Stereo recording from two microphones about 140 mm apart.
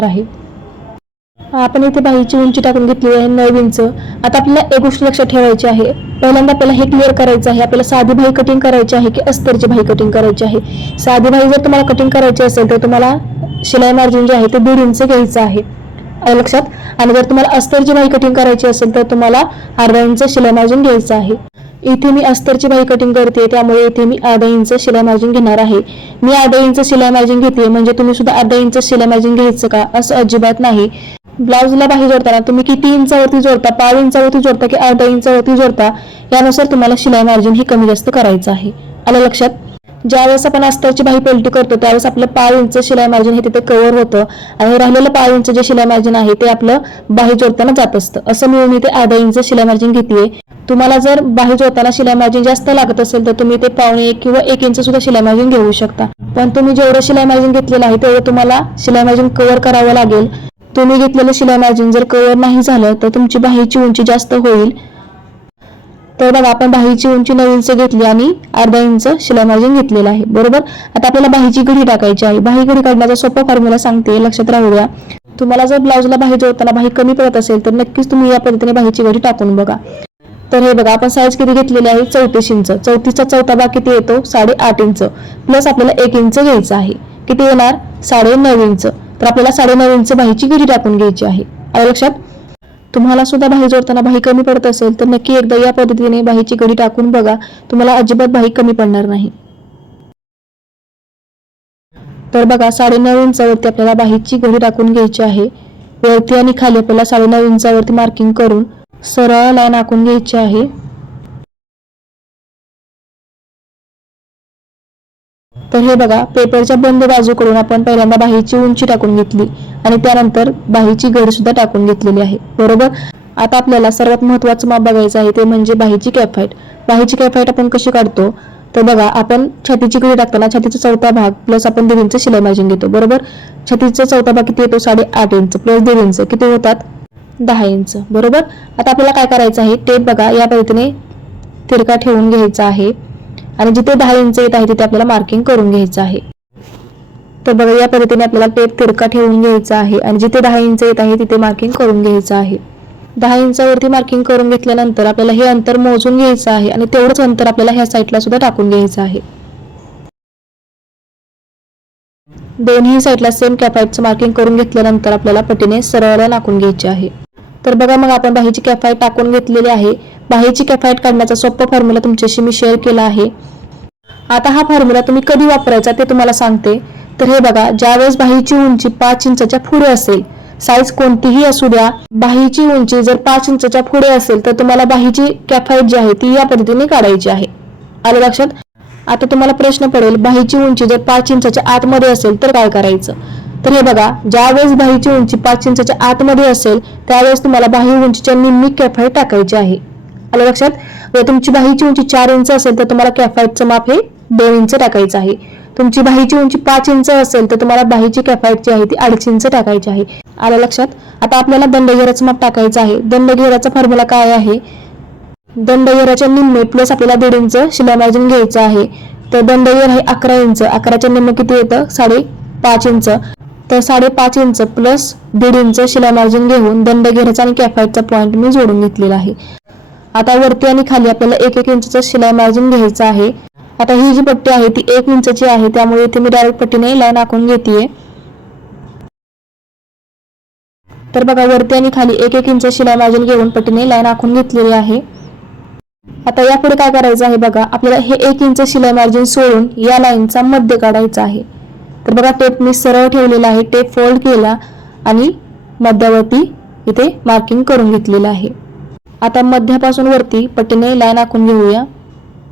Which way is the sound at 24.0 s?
30° right (ahead or behind).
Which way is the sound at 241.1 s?
25° right (ahead or behind).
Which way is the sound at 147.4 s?
20° right (ahead or behind).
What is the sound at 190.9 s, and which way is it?
A man's voice, 35° right (ahead or behind).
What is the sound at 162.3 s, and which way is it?
A man's voice, 30° right (ahead or behind).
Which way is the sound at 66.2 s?
30° right (ahead or behind).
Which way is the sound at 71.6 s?
25° right (ahead or behind).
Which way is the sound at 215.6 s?
30° right (ahead or behind).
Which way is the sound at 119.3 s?
30° right (ahead or behind).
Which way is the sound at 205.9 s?
20° right (ahead or behind).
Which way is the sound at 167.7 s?
20° right (ahead or behind).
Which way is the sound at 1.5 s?
40° right (ahead or behind).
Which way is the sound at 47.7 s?
35° right (ahead or behind).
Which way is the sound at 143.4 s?
25° right (ahead or behind).